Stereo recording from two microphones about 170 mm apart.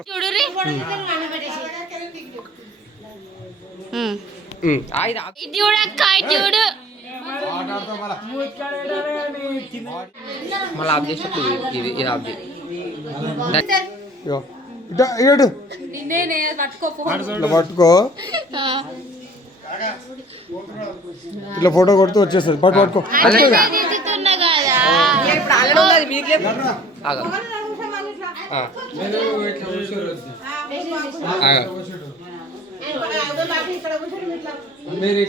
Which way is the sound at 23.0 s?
55° right (ahead or behind).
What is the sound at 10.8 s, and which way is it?
Speech, 30° left (ahead or behind).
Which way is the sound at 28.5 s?
40° left (ahead or behind).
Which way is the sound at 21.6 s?
25° left (ahead or behind).